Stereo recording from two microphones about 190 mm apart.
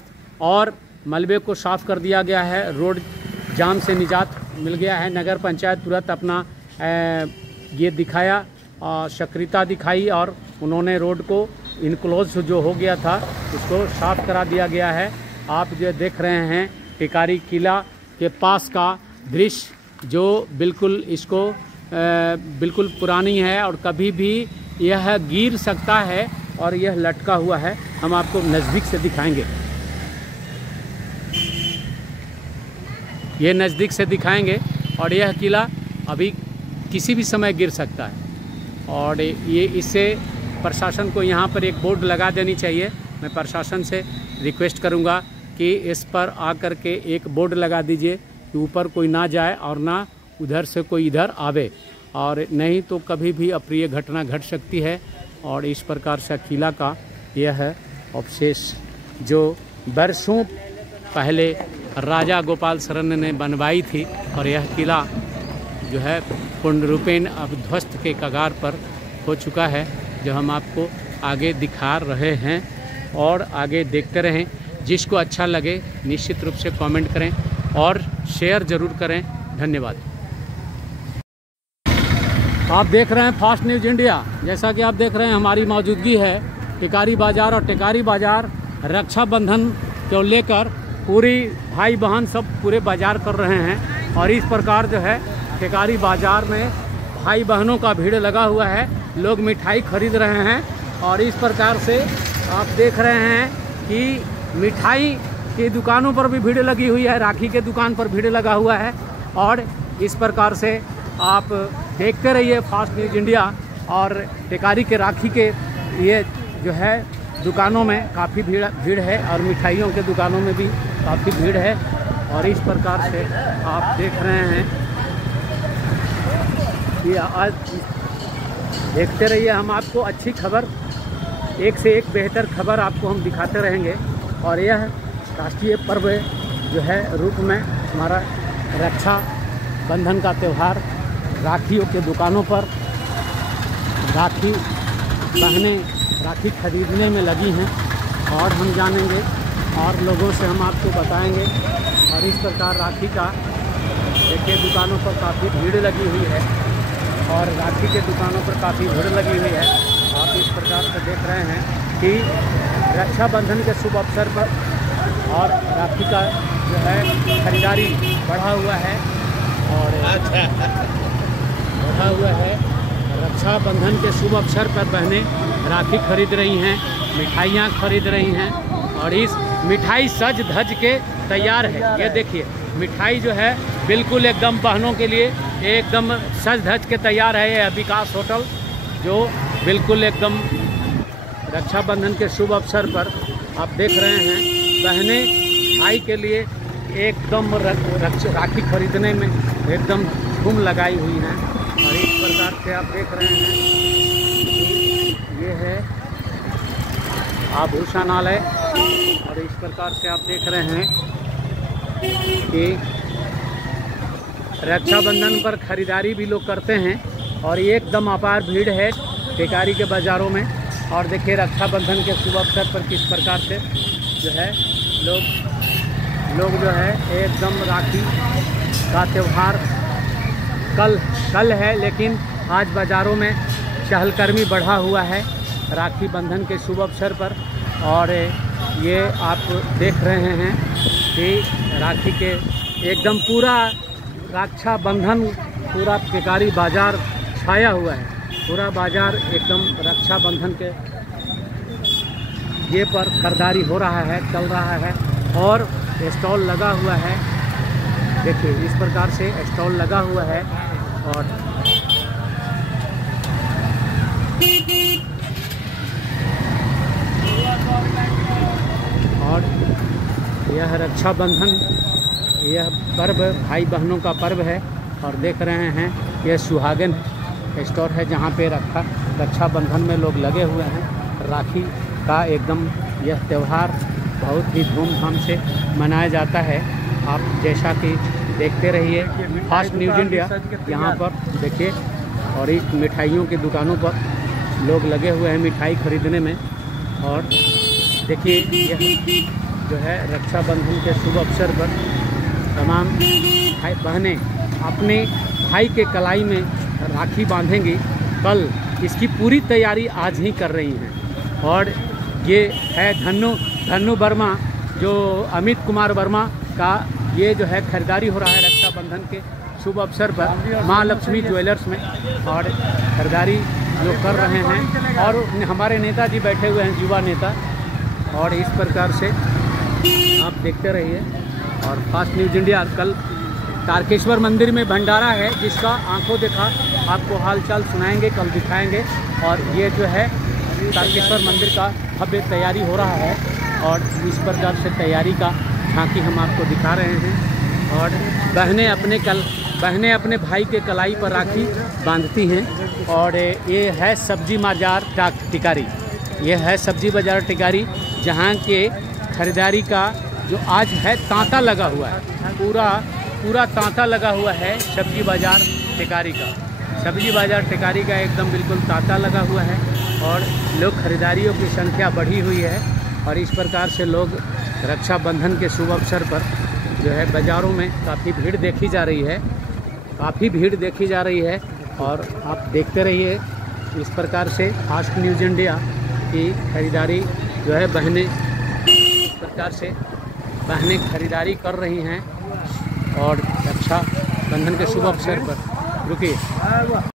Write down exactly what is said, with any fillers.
और मलबे को साफ़ कर दिया गया है। रोड जाम से निजात मिल गया है। नगर पंचायत तुरंत अपना ये दिखाया, सक्रियता दिखाई और उन्होंने रोड को इनक्लोज जो हो गया था उसको साफ़ करा दिया गया है। आप जो देख रहे हैं टिकारी किला के पास का दृश्य जो बिल्कुल इसको बिल्कुल पुरानी है और कभी भी यह गिर सकता है और यह लटका हुआ है। हम आपको नज़दीक से दिखाएंगे, ये नज़दीक से दिखाएंगे और यह किला अभी किसी भी समय गिर सकता है और ये इससे प्रशासन को यहाँ पर एक बोर्ड लगा देनी चाहिए। मैं प्रशासन से रिक्वेस्ट करूँगा कि इस पर आकर के एक बोर्ड लगा दीजिए कि ऊपर कोई ना जाए और ना उधर से कोई इधर आवे, और नहीं तो कभी भी अप्रिय घटना घट सकती है। और इस प्रकार से किला का यह अवशेष जो बरसों पहले राजा गोपाल शरण ने बनवाई थी और यह किला जो है पूर्ण रूपेण अब ध्वस्त के कगार पर हो चुका है, जो हम आपको आगे दिखा रहे हैं और आगे देखते रहें। जिसको अच्छा लगे निश्चित रूप से कमेंट करें और शेयर ज़रूर करें। धन्यवाद। आप देख रहे हैं फास्ट न्यूज़ इंडिया। जैसा कि आप देख रहे हैं हमारी मौजूदगी है टिकारी बाज़ार, और टिकारी बाज़ार रक्षाबंधन को लेकर पूरी भाई बहन सब पूरे बाज़ार कर रहे हैं और इस प्रकार जो है टिकारी बाज़ार में भाई बहनों का भीड़ लगा हुआ है। लोग मिठाई खरीद रहे हैं और इस प्रकार से आप देख रहे हैं कि मिठाई की दुकानों पर भी भीड़ लगी हुई है, राखी के दुकान पर भीड़ लगा हुआ है। और इस प्रकार से आप देखते रहिए फास्ट न्यूज़ इंडिया। और टिकारी के राखी के ये जो है दुकानों में काफ़ी भीड़ भीड़ है और मिठाइयों के दुकानों में भी काफ़ी भीड़ है। और इस प्रकार से आप देख रहे हैं ये आज देखते रहिए, हम आपको अच्छी खबर, एक से एक बेहतर खबर आपको हम दिखाते रहेंगे। और यह राष्ट्रीय पर्व जो है रूप में हमारा रक्षा बंधन का त्यौहार, राखियों के दुकानों पर राखी बहनें राखी खरीदने में लगी हैं और हम जानेंगे और लोगों से हम आपको बताएंगे। और इस प्रकार राखी का देखिए दुकानों पर काफ़ी भीड़ लगी हुई है और राखी के दुकानों पर काफ़ी भीड़ लगी हुई है। आप इस प्रकार से देख रहे हैं कि रक्षाबंधन के शुभ अवसर पर और राखी का जो है खरीदारी बढ़ा हुआ है और बढ़ा हुआ है। रक्षाबंधन के शुभ अवसर पर बहनें राखी खरीद रही हैं, मिठाइयाँ खरीद रही हैं और इस मिठाई सज धज के तैयार है। ये देखिए मिठाई जो है बिल्कुल एकदम बहनों के लिए एकदम सज धज के तैयार है। यह विकास होटल जो बिल्कुल एकदम रक्षाबंधन के शुभ अवसर पर आप देख रहे हैं बहनें भाई के लिए एकदम राखी खरीदने में एकदम धूम लगाई हुई हैं। और इस प्रकार से आप देख रहे हैं ये है आभूषणालय और इस प्रकार से आप देख रहे हैं कि रक्षाबंधन पर खरीदारी भी लोग करते हैं और एकदम अपार भीड़ है टेकारी के बाज़ारों में। और देखिए रक्षाबंधन के शुभ अवसर पर किस प्रकार से जो है लोग लोग जो है एकदम राखी का त्यौहार कल कल है, लेकिन आज बाज़ारों में चहलकर्मी बढ़ा हुआ है राखी बंधन के शुभ अवसर पर। और ये आप देख रहे हैं कि राखी के एकदम पूरा रक्षाबंधन पूरा टेकारी बाज़ार छाया हुआ है, पूरा बाज़ार एकदम रक्षाबंधन के ये पर खरीदारी हो रहा है, चल रहा है और स्टॉल लगा हुआ है। देखिए इस प्रकार से स्टॉल लगा हुआ है और और यह रक्षाबंधन यह पर्व भाई बहनों का पर्व है। और देख रहे हैं यह सुहागन स्टोर है जहाँ पे रखा रक्षाबंधन में लोग लगे हुए हैं। राखी का एकदम यह त्यौहार बहुत ही धूमधाम से मनाया जाता है। आप जैसा कि देखते रहिए फास्ट न्यूज़ इंडिया, यहाँ पर देखिए। और इस मिठाइयों की दुकानों पर लोग लगे हुए हैं मिठाई खरीदने में। और देखिए यह जो है रक्षाबंधन के शुभ अवसर पर तमाम भाई बहनें अपने भाई के कलाई में राखी बांधेंगी कल। इसकी पूरी तैयारी आज ही कर रही हैं। और ये है धन्नु धन्नु वर्मा, जो अमित कुमार वर्मा का ये जो है खरीदारी हो रहा है रक्षाबंधन के शुभ अवसर पर माँ लक्ष्मी ज्वेलर्स में। और खरीदारी लोग कर रहे हैं और हमारे नेताजी बैठे हुए हैं, युवा नेता। और इस प्रकार से आप देखते रहिए। और फास्ट न्यूज़ इंडिया कल तारकेश्वर मंदिर में भंडारा है जिसका आंखों देखा आपको हालचाल सुनाएंगे, कल दिखाएंगे। और ये जो है तारकेश्वर मंदिर का भव्य तैयारी हो रहा है और इस प्रकार से तैयारी का झांकी हम आपको दिखा रहे हैं। और बहनें अपने कल बहनें अपने भाई के कलाई पर राखी बांधती हैं। और ये है सब्जी बाजार टेकारी, ये है सब्जी बाजार टेकारी जहाँ के खरीदारी का जो आज है तांता लगा हुआ है, पूरा पूरा तांता लगा हुआ है सब्जी बाजार टेकारी का। सब्जी बाजार टेकारी का एकदम बिल्कुल तांता लगा हुआ है और लोग खरीदारियों की संख्या बढ़ी हुई है। और इस प्रकार से लोग रक्षाबंधन के शुभ अवसर पर जो है बाज़ारों में काफ़ी भीड़ देखी जा रही है, काफ़ी भीड़ देखी जा रही है। और आप देखते रहिए इस प्रकार से फास्ट न्यूज़ इंडिया की खरीदारी जो है बहनें इस प्रकार से बहनें खरीदारी कर रही हैं और रक्षाबंधन के शुभ अवसर पर। रुकिए।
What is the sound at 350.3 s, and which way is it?
Speech, 5° left (ahead or behind).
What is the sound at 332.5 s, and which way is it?
Speech, 10° right (ahead or behind).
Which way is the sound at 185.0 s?
55° right (ahead or behind).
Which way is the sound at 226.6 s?
10° right (ahead or behind).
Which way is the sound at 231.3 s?
10° right (ahead or behind).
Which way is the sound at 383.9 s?
5° left (ahead or behind).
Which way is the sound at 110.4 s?
10° left (ahead or behind).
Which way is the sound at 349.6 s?
5° left (ahead or behind).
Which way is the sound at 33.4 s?
Centre (ahead or behind).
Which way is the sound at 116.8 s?
15° left (ahead or behind).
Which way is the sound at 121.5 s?
5° left (ahead or behind).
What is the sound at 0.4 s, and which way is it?
Speech, centre (ahead or behind).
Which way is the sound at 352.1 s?
20° left (ahead or behind).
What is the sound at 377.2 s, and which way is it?
Speech, centre (ahead or behind).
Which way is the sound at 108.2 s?
10° left (ahead or behind).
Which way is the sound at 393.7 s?
5° right (ahead or behind).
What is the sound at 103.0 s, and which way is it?
Speech, 10° right (ahead or behind).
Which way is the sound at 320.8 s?
15° left (ahead or behind).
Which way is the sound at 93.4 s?
5° left (ahead or behind).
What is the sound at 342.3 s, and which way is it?
Speech, 5° right (ahead or behind).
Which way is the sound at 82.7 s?
20° left (ahead or behind).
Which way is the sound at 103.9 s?
40° left (ahead or behind).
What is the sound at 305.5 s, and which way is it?
Speech, 5° left (ahead or behind).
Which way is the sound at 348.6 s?
25° right (ahead or behind).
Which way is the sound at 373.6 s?
5° left (ahead or behind).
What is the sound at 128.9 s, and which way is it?
Speech, 15° right (ahead or behind).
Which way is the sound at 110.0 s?
Centre (ahead or behind).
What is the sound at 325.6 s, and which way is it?
Speech, 10° left (ahead or behind).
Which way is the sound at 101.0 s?
25° right (ahead or behind).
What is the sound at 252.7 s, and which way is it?
Speech, 5° left (ahead or behind).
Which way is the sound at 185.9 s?
5° left (ahead or behind).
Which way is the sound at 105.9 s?
10° right (ahead or behind).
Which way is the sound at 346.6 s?
5° left (ahead or behind).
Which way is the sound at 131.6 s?
10° right (ahead or behind).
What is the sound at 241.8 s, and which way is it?
Speech, centre (ahead or behind).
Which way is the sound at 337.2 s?
Centre (ahead or behind).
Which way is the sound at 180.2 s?
Centre (ahead or behind).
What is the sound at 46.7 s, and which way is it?
A man's voice, 5° left (ahead or behind).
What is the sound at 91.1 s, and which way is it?
Speech, 5° left (ahead or behind).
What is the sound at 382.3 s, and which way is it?
Speech, 20° left (ahead or behind).